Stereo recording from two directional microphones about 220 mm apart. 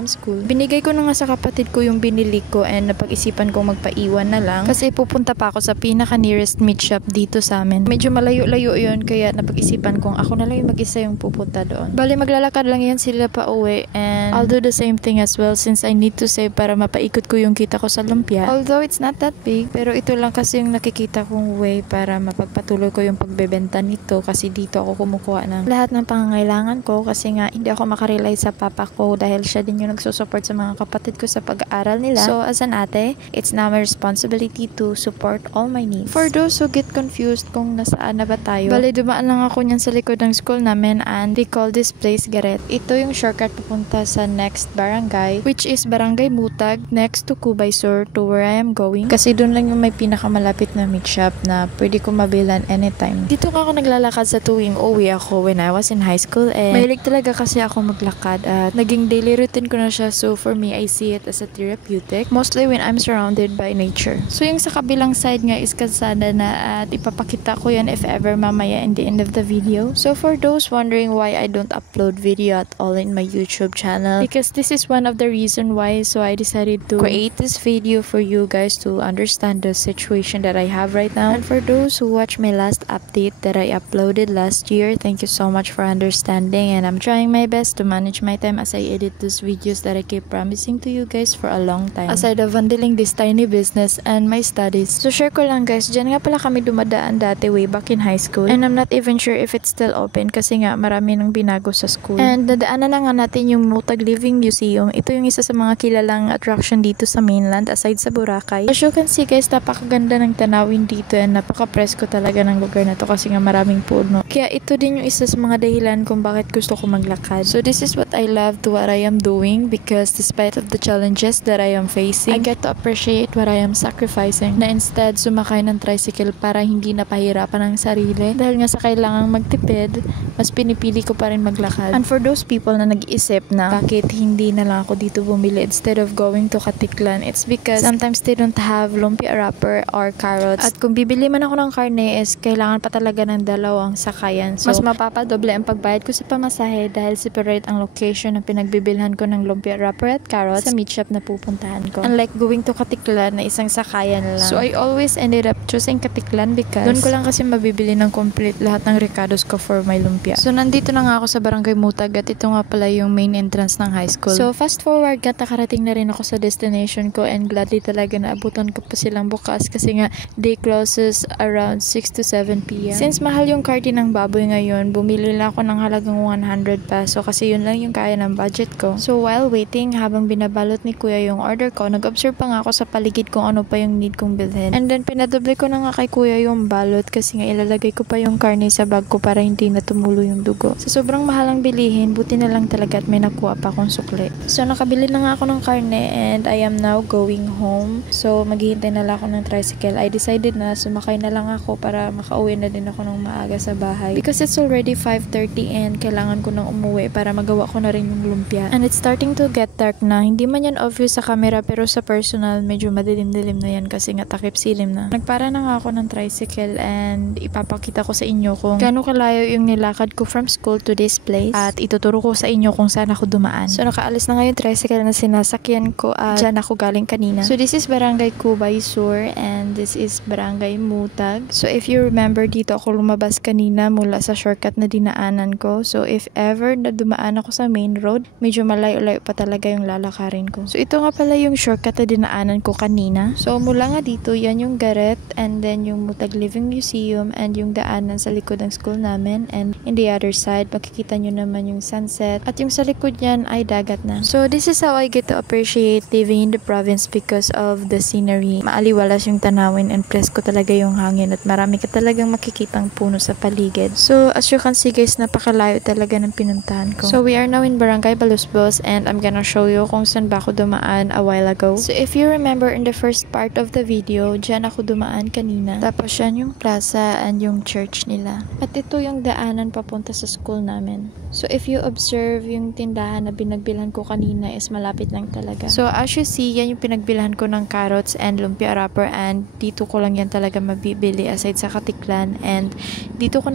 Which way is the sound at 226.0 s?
45° right (ahead or behind).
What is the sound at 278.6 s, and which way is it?
Speech, 25° right (ahead or behind).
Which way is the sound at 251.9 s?
35° right (ahead or behind).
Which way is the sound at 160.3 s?
40° right (ahead or behind).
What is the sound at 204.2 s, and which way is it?
A woman's voice, 35° right (ahead or behind).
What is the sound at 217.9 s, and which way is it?
A woman's voice, 45° right (ahead or behind).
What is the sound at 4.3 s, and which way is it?
Speech, 45° right (ahead or behind).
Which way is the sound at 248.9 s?
35° right (ahead or behind).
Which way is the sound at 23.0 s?
50° right (ahead or behind).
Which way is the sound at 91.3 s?
40° right (ahead or behind).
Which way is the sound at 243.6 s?
35° right (ahead or behind).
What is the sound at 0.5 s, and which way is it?
Speech, 45° right (ahead or behind).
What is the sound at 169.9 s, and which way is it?
A woman's voice, 40° right (ahead or behind).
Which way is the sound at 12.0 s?
40° right (ahead or behind).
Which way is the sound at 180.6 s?
40° right (ahead or behind).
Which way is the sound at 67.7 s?
40° right (ahead or behind).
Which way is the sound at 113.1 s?
45° right (ahead or behind).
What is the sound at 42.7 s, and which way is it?
Speech, 30° right (ahead or behind).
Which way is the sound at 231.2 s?
40° right (ahead or behind).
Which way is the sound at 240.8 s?
40° right (ahead or behind).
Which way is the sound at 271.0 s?
45° right (ahead or behind).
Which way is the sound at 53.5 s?
45° right (ahead or behind).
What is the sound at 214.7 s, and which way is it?
A woman's voice, 40° right (ahead or behind).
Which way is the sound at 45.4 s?
45° right (ahead or behind).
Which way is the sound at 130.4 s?
40° right (ahead or behind).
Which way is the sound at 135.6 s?
45° right (ahead or behind).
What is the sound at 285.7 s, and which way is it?
A woman's voice, 40° right (ahead or behind).